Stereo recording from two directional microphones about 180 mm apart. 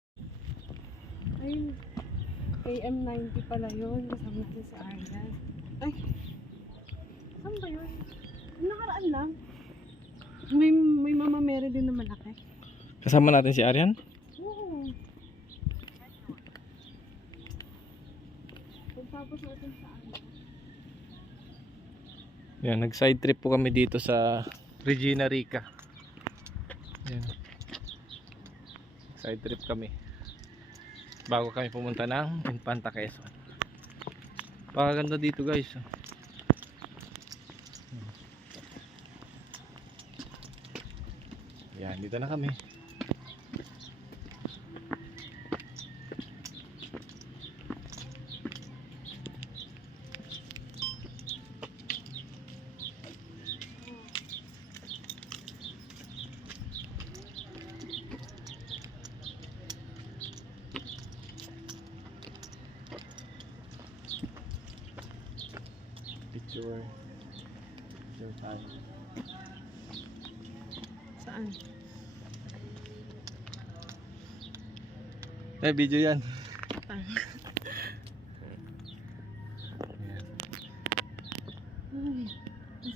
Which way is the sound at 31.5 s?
Centre (ahead or behind).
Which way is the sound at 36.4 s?
10° right (ahead or behind).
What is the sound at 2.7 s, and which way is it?
Speech, 25° left (ahead or behind).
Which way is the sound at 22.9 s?
20° left (ahead or behind).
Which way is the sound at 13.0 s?
45° left (ahead or behind).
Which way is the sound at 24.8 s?
5° left (ahead or behind).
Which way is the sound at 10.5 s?
45° right (ahead or behind).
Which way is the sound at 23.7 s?
5° right (ahead or behind).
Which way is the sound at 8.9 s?
40° right (ahead or behind).